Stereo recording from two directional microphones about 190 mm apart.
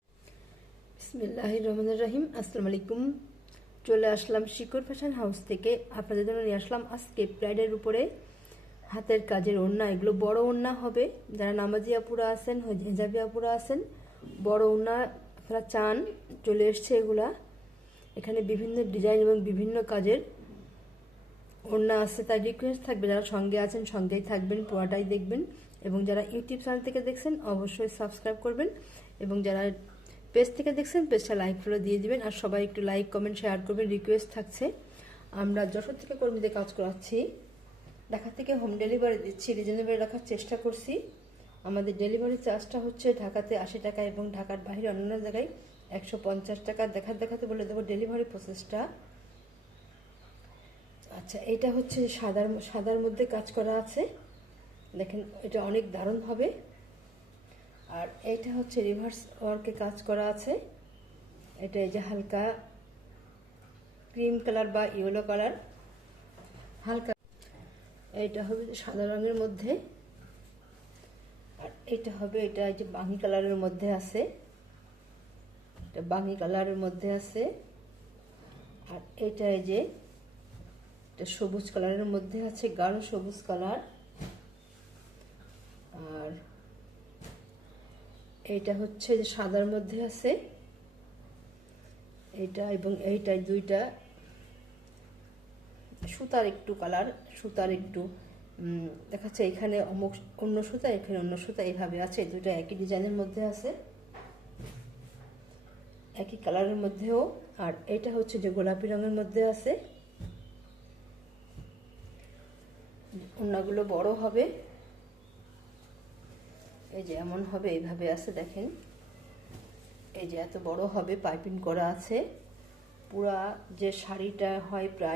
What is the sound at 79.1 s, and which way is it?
Speech, 30° right (ahead or behind).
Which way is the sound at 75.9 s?
30° right (ahead or behind).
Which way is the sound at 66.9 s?
15° right (ahead or behind).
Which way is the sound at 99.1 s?
45° right (ahead or behind).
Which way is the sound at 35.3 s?
10° right (ahead or behind).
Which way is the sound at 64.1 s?
35° right (ahead or behind).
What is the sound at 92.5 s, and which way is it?
Speech, 35° right (ahead or behind).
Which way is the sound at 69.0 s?
25° right (ahead or behind).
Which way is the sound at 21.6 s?
10° left (ahead or behind).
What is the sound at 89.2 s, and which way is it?
A woman's voice, 25° right (ahead or behind).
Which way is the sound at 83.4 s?
15° right (ahead or behind).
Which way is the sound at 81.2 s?
25° right (ahead or behind).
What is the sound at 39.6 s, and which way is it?
A woman's voice, 45° right (ahead or behind).